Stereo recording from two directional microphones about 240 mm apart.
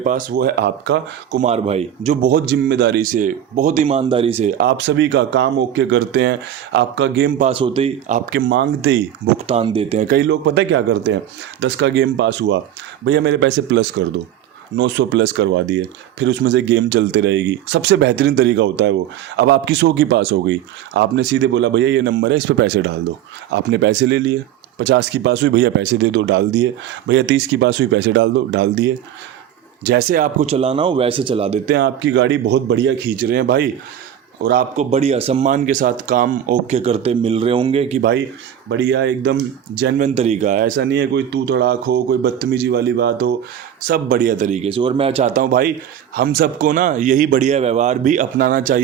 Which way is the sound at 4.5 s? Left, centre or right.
Right.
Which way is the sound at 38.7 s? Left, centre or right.
Right.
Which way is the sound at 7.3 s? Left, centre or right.
Right.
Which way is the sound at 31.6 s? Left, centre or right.
Right.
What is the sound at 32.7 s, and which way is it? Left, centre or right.
Speech, right.